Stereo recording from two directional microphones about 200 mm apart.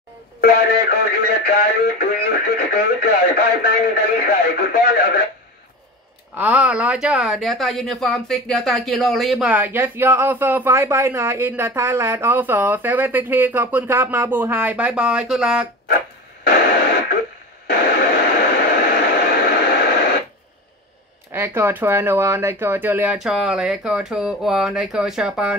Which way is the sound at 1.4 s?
50° left (ahead or behind).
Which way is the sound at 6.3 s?
5° right (ahead or behind).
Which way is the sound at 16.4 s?
50° left (ahead or behind).